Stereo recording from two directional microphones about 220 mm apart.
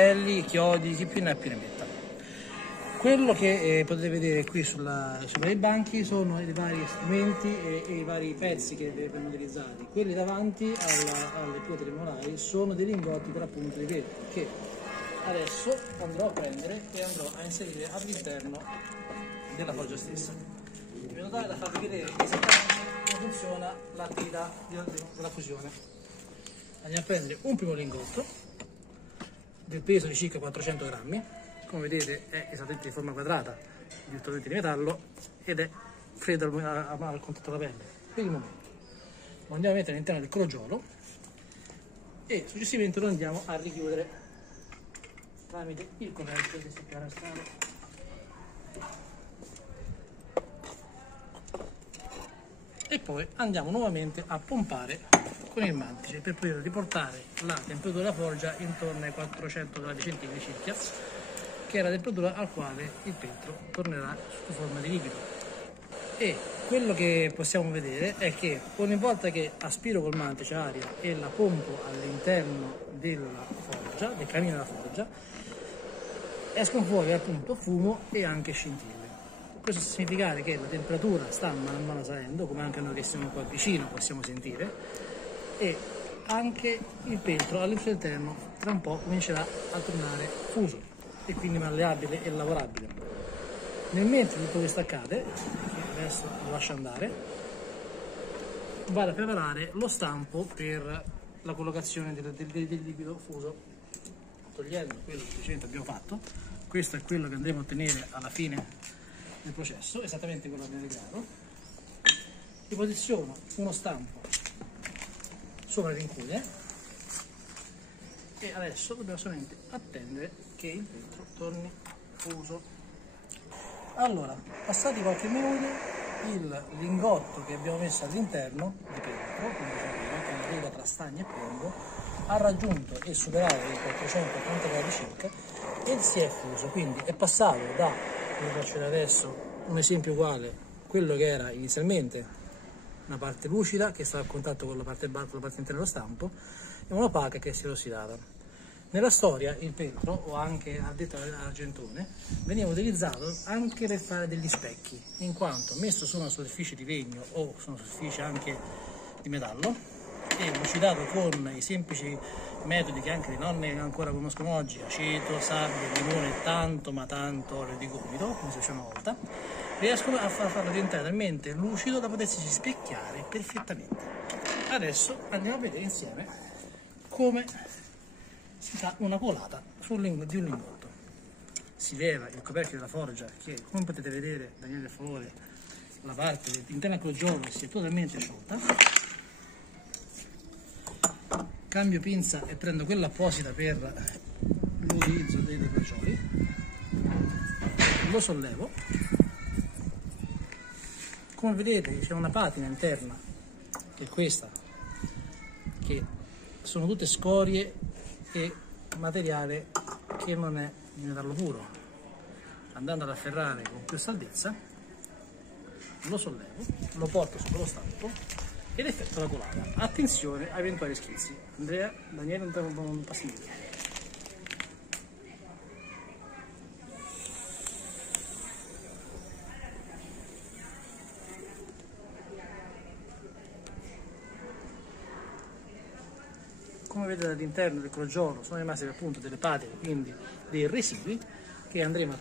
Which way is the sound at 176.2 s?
15° right (ahead or behind).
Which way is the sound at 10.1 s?
30° left (ahead or behind).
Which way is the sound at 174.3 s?
Centre (ahead or behind).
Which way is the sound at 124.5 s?
Centre (ahead or behind).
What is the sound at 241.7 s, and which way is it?
Speech, 15° right (ahead or behind).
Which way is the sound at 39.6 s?
35° right (ahead or behind).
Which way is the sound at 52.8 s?
20° right (ahead or behind).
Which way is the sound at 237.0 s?
10° left (ahead or behind).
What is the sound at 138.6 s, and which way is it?
Speech, 10° right (ahead or behind).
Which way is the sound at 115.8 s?
15° right (ahead or behind).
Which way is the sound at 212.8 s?
5° right (ahead or behind).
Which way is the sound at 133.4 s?
5° left (ahead or behind).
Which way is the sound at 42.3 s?
40° right (ahead or behind).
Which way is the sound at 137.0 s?
10° right (ahead or behind).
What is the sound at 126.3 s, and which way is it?
Speech, 10° right (ahead or behind).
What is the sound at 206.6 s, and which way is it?
Speech, 25° right (ahead or behind).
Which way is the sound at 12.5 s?
25° left (ahead or behind).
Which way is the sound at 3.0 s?
Centre (ahead or behind).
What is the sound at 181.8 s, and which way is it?
Speech, centre (ahead or behind).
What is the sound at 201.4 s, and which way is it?
Speech, 15° right (ahead or behind).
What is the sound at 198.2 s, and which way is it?
Speech, 15° right (ahead or behind).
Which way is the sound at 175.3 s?
15° right (ahead or behind).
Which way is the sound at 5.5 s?
35° left (ahead or behind).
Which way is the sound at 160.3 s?
Centre (ahead or behind).